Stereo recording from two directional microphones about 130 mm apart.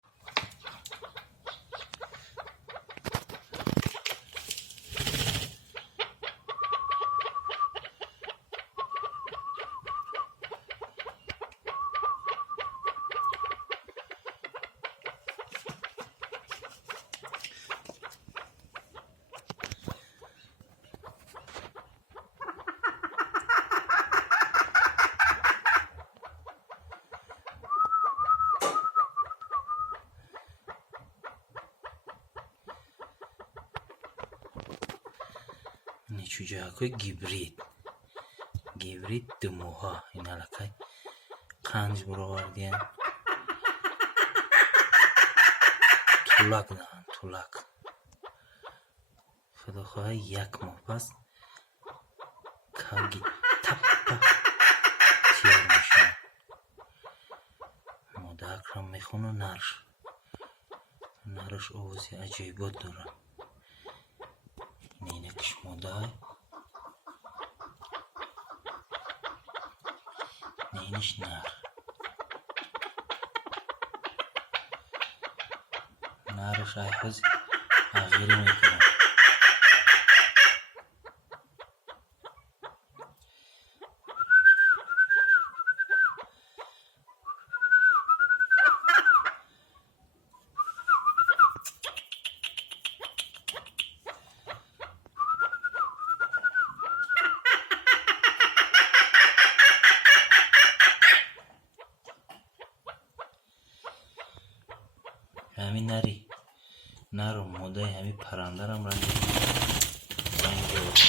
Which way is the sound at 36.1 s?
5° left (ahead or behind).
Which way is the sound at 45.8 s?
15° left (ahead or behind).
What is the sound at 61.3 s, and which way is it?
Speech, 10° left (ahead or behind).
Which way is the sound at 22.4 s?
20° left (ahead or behind).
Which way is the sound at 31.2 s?
15° left (ahead or behind).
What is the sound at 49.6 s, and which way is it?
Speech, 5° left (ahead or behind).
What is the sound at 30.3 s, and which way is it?
Dog, 20° left (ahead or behind).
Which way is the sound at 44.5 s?
25° left (ahead or behind).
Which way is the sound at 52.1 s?
10° left (ahead or behind).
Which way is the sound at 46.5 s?
5° left (ahead or behind).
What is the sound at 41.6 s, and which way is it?
Speech, 5° left (ahead or behind).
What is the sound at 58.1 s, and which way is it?
Dog, 10° left (ahead or behind).